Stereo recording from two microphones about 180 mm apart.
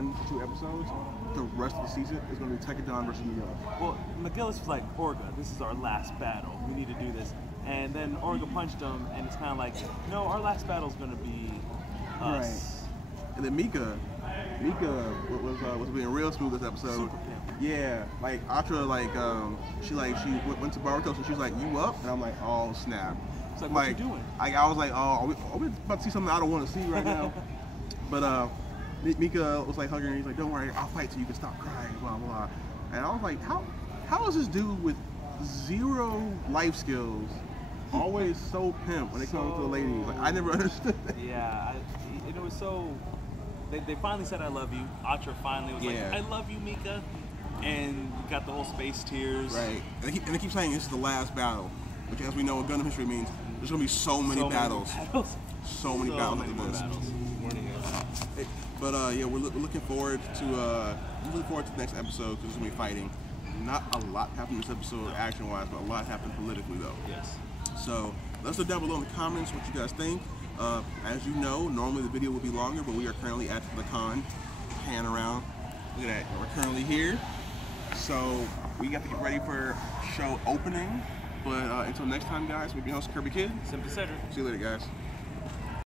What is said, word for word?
two episodes, the rest of the season is going to be Tekkadan versus New York. Well, McGillis was like, Orga, this is our last battle. We need to do this. And then Orga punched him, and it's kind of like, no, our last battle is going to be us. Right. And then Mika, Mika was uh, was being real smooth this episode. Super yeah, like Atra, like um, she like she went to Bartos and she's like, "You up?" And I'm like, "Oh snap!" It's like, what like, you doing? I, I was like, "Oh, are we, are we about to see something I don't want to see right now?" But uh, Mika was like hugging her. He's like, "Don't worry, I'll fight so you can stop crying." Blah blah. And I was like, "How how is this dude with zero life skills always so pimp when it so, comes to the ladies?" Like I never understood that. Yeah, I, it was so. They, they finally said I love you. Atra finally was yeah. like, I love you, Mika. And got the whole space tears. Right. And they keep, and they keep saying this is the last battle. Which, as we know what Gundam history means, there's going to be so many so battles. Many battles. So many so battles many after this. Battles. It, but, uh, yeah, we're, lo we're looking forward to uh, looking forward to the next episode because there's going to be fighting. Not a lot happened in this episode action-wise, but a lot happened politically, though. Yes. So, let us know down below in the comments what you guys think. Uh, as you know, normally the video will be longer, but we are currently at the con, pan around. Look at that, we're currently here. So we got to get ready for show opening. But uh, until next time, guys, we'll be your host, Kirby Kid. Simply Cedric. See you later, guys.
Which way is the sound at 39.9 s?
5° right (ahead or behind).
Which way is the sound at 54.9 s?
10° right (ahead or behind).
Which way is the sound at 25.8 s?
5° right (ahead or behind).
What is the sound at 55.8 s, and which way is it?
Speech, 5° left (ahead or behind).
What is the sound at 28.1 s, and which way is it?
A man's voice, centre (ahead or behind).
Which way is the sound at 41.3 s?
30° right (ahead or behind).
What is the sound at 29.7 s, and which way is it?
Speech, 10° right (ahead or behind).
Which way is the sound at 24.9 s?
20° right (ahead or behind).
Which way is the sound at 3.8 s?
30° right (ahead or behind).